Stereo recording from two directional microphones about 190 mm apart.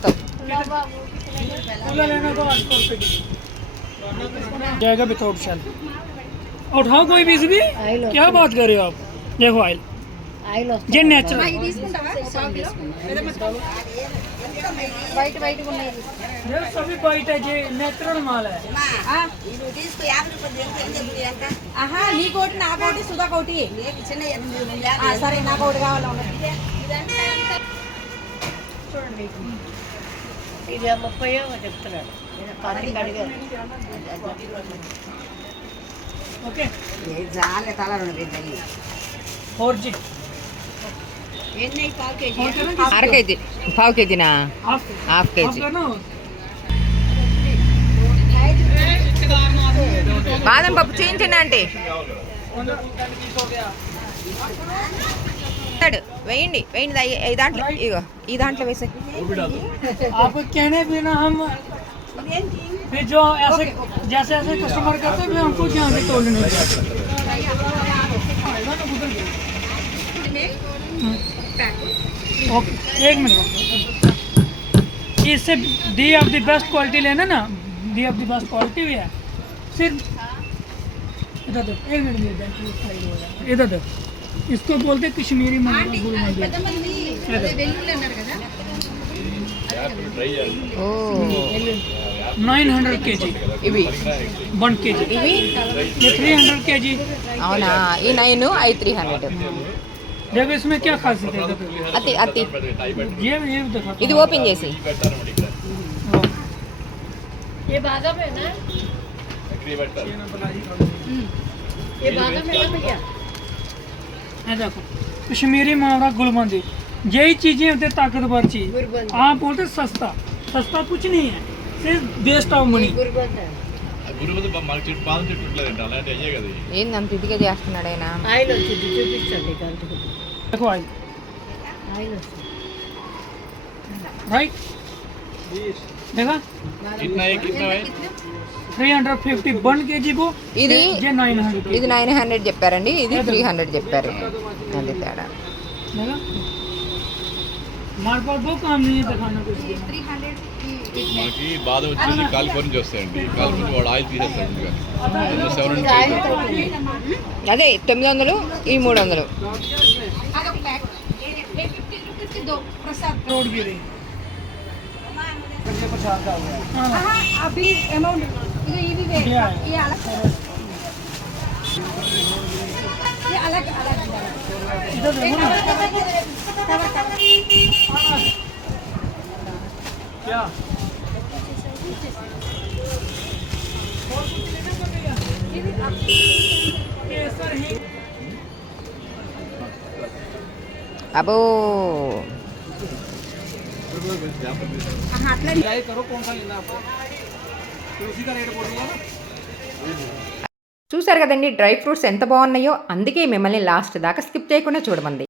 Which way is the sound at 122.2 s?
30° left (ahead or behind).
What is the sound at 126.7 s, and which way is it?
Speech, 20° left (ahead or behind).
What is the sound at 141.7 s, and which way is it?
A woman's voice, 25° left (ahead or behind).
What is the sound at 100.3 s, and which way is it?
Speech, centre (ahead or behind).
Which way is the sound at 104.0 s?
25° left (ahead or behind).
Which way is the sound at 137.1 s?
45° left (ahead or behind).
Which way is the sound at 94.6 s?
Centre (ahead or behind).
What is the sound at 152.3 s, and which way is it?
Speech, 55° left (ahead or behind).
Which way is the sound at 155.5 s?
60° left (ahead or behind).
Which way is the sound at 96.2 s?
Centre (ahead or behind).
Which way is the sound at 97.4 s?
20° left (ahead or behind).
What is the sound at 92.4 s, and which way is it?
Speech, centre (ahead or behind).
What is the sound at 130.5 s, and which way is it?
Speech, 10° right (ahead or behind).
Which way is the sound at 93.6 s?
15° left (ahead or behind).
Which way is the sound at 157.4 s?
35° left (ahead or behind).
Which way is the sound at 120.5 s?
25° left (ahead or behind).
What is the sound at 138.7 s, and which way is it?
Speech, 10° right (ahead or behind).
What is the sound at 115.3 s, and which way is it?
Speech, centre (ahead or behind).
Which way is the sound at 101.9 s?
25° left (ahead or behind).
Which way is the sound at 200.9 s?
10° right (ahead or behind).